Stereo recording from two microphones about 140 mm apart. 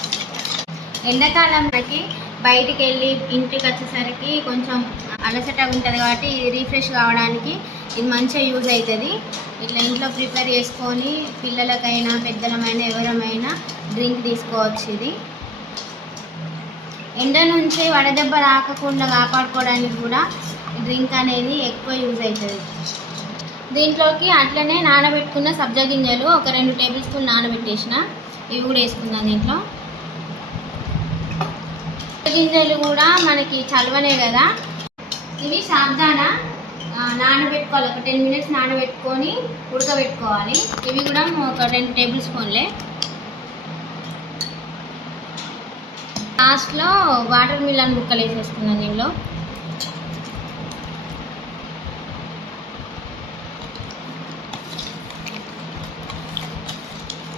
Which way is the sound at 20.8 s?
20° right (ahead or behind).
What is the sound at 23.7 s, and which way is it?
A woman's voice, 30° right (ahead or behind).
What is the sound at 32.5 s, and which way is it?
A woman's voice, 30° right (ahead or behind).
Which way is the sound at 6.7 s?
20° right (ahead or behind).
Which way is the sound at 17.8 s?
20° right (ahead or behind).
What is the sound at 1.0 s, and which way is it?
A woman's voice, 25° right (ahead or behind).